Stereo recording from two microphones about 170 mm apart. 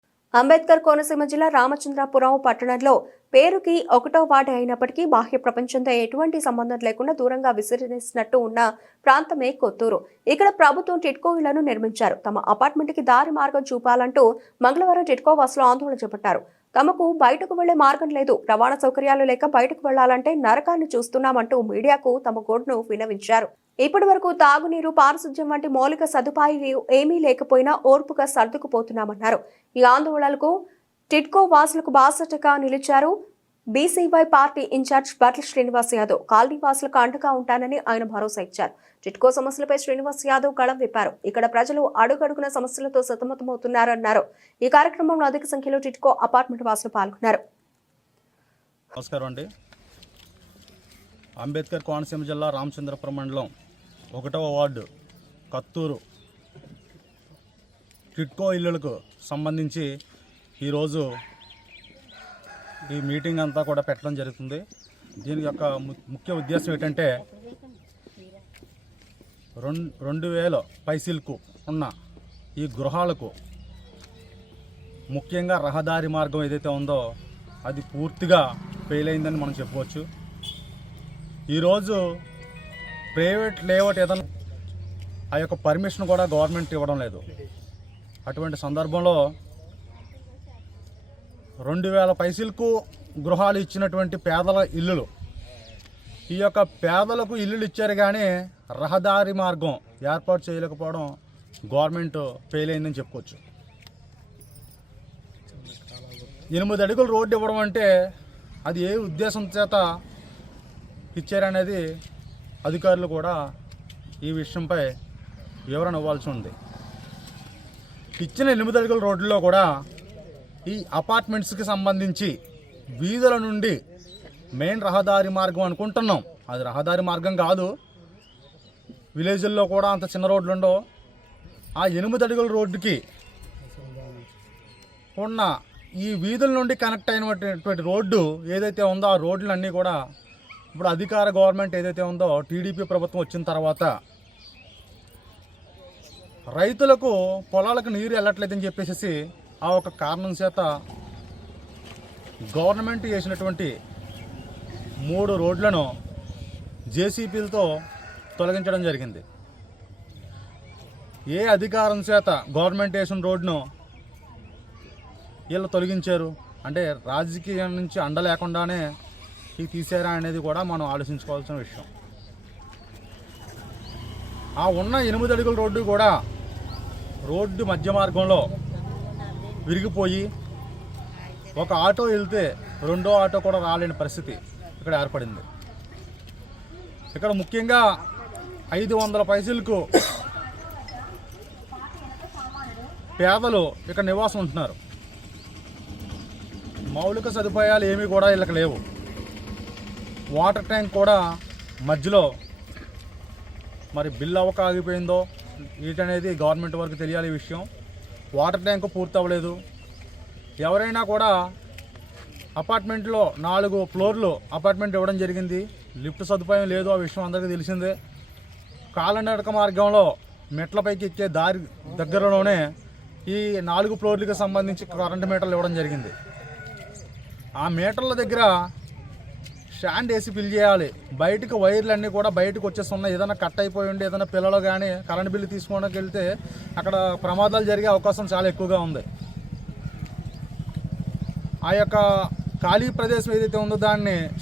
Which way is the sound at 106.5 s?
5° right (ahead or behind).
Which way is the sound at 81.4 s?
10° right (ahead or behind).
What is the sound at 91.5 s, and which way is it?
A man's voice, 5° right (ahead or behind).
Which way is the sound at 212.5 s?
5° right (ahead or behind).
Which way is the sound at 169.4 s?
15° left (ahead or behind).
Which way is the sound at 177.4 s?
10° right (ahead or behind).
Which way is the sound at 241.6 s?
5° right (ahead or behind).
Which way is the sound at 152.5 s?
5° right (ahead or behind).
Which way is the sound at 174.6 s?
5° right (ahead or behind).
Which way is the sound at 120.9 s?
5° right (ahead or behind).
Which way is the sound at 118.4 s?
5° right (ahead or behind).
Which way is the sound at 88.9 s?
Centre (ahead or behind).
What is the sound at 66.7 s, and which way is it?
A man's voice, 5° right (ahead or behind).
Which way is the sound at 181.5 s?
5° right (ahead or behind).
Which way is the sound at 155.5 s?
5° right (ahead or behind).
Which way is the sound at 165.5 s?
10° right (ahead or behind).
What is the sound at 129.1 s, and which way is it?
A man's voice, 10° right (ahead or behind).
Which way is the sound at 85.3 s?
5° right (ahead or behind).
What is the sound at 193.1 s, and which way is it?
Speech, 10° right (ahead or behind).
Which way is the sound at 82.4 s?
80° right.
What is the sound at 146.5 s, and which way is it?
Speech, 5° right (ahead or behind).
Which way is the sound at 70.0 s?
5° right (ahead or behind).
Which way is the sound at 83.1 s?
10° right (ahead or behind).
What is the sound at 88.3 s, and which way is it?
Speech, 5° right (ahead or behind).